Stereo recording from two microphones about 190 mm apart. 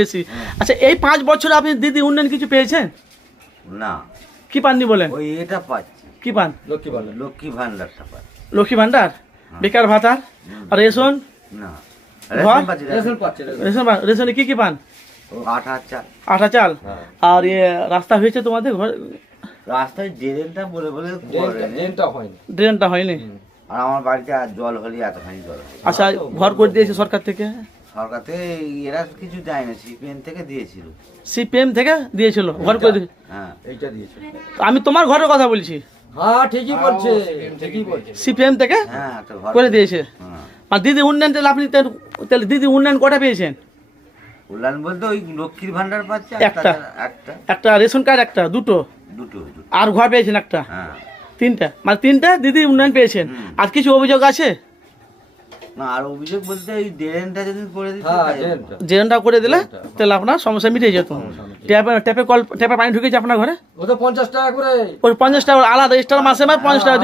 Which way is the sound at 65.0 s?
10° right (ahead or behind).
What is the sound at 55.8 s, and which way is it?
A man's voice, centre (ahead or behind).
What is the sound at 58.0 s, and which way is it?
A man's voice, 25° left (ahead or behind).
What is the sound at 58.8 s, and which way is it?
A man's voice, centre (ahead or behind).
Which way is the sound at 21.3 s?
25° left (ahead or behind).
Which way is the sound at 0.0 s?
Centre (ahead or behind).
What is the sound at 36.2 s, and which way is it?
A man's voice, 25° left (ahead or behind).